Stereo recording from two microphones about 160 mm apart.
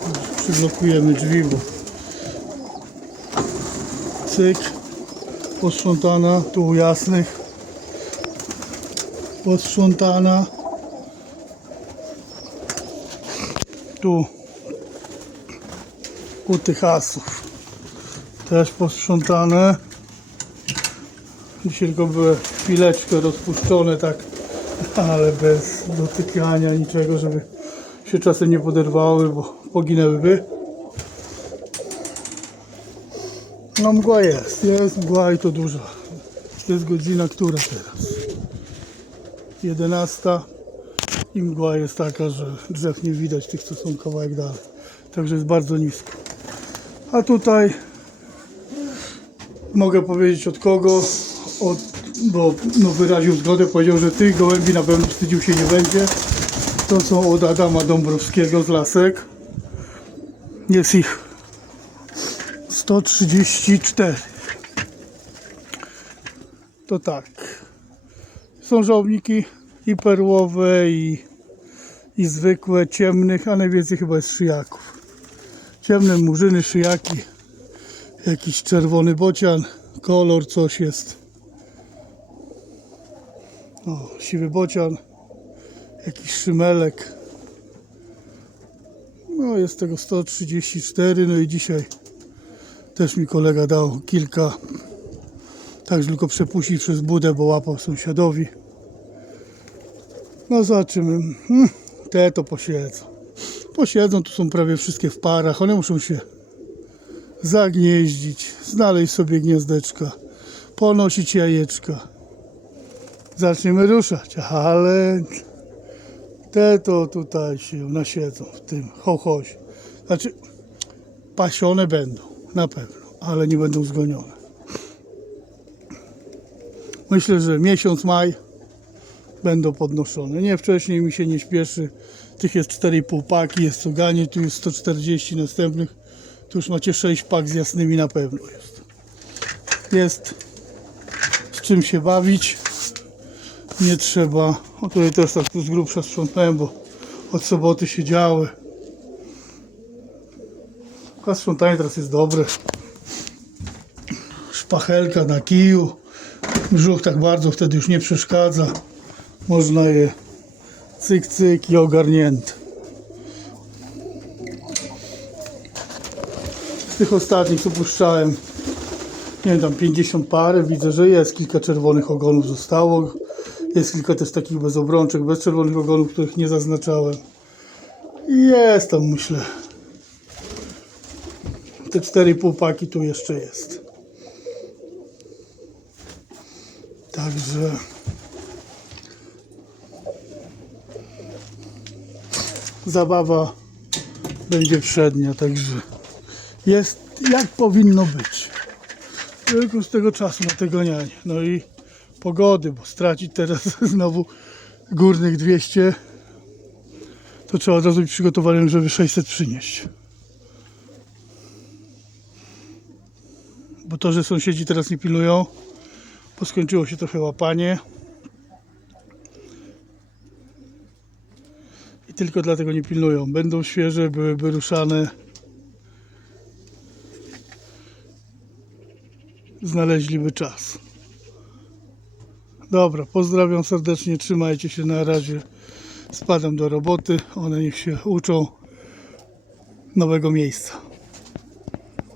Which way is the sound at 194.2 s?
20° left (ahead or behind).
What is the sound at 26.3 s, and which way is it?
Speech, 20° left (ahead or behind).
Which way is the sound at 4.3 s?
50° right (ahead or behind).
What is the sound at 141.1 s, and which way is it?
Pigeon, 90° right.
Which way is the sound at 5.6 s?
40° right (ahead or behind).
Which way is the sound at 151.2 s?
Centre (ahead or behind).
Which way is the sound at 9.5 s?
55° right (ahead or behind).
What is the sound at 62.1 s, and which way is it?
Speech, 25° left (ahead or behind).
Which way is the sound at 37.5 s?
40° right (ahead or behind).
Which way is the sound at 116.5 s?
20° right (ahead or behind).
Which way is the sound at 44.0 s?
30° right (ahead or behind).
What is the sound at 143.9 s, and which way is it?
Speech, 35° right (ahead or behind).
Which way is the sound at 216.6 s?
10° left (ahead or behind).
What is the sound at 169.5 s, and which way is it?
Speech, 10° left (ahead or behind).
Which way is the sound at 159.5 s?
25° right (ahead or behind).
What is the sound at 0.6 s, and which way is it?
Speech, 45° right (ahead or behind).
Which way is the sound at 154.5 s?
90° right.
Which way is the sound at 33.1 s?
25° left (ahead or behind).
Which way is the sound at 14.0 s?
5° left (ahead or behind).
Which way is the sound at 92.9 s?
30° right (ahead or behind).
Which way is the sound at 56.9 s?
20° left (ahead or behind).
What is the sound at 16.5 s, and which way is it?
Speech, 20° left (ahead or behind).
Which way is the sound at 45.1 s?
10° left (ahead or behind).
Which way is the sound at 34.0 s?
20° left (ahead or behind).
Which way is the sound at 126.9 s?
25° right (ahead or behind).